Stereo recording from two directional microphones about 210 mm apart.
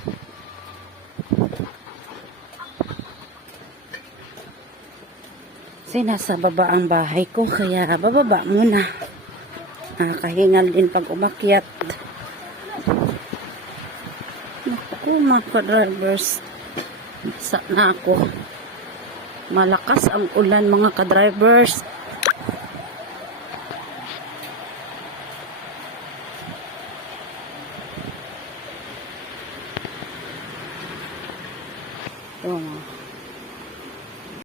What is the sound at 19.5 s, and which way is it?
Speech, 75° right (ahead or behind).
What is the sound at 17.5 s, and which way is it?
Speech, 70° right (ahead or behind).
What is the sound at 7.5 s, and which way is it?
Speech, 55° right (ahead or behind).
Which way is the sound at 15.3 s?
60° right (ahead or behind).